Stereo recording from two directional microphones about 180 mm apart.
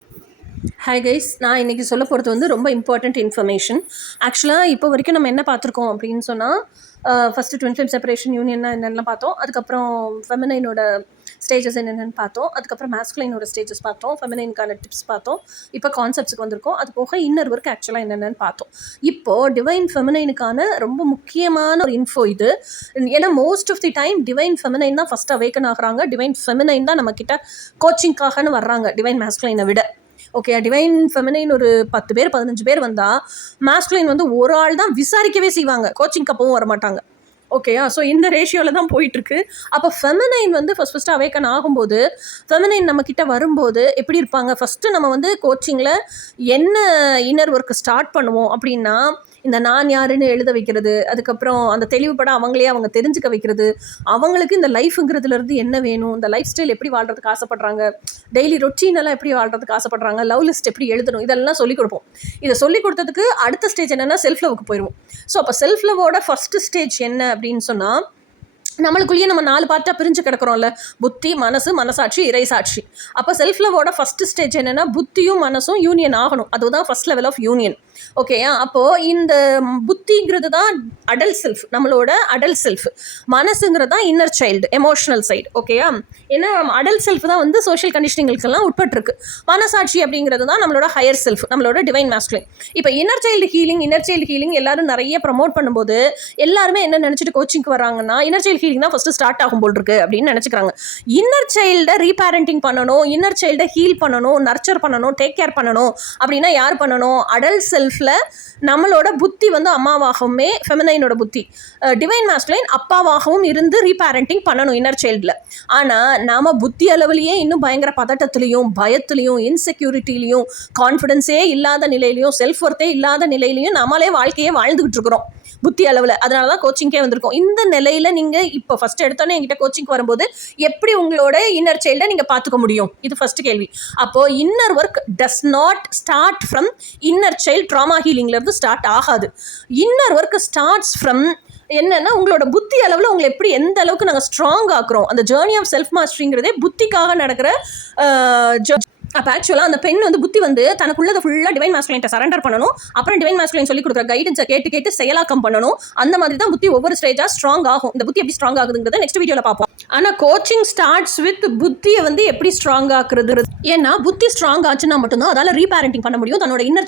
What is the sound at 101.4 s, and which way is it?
A woman's voice, 45° right (ahead or behind).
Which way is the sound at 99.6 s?
50° right (ahead or behind).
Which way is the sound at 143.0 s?
30° right (ahead or behind).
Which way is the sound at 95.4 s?
30° right (ahead or behind).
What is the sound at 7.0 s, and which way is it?
A woman's voice, 20° right (ahead or behind).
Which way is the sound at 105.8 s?
20° right (ahead or behind).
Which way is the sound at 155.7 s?
20° right (ahead or behind).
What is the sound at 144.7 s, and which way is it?
Speech, 35° right (ahead or behind).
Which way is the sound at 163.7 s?
40° right (ahead or behind).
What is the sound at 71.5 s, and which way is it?
A woman's voice, 30° right (ahead or behind).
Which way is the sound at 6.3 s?
10° right (ahead or behind).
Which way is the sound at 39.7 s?
20° right (ahead or behind).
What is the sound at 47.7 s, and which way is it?
A woman's voice, 40° right (ahead or behind).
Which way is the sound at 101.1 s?
30° right (ahead or behind).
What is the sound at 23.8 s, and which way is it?
Speech, 25° right (ahead or behind).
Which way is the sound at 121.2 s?
35° right (ahead or behind).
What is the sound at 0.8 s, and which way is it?
A woman's voice, 30° right (ahead or behind).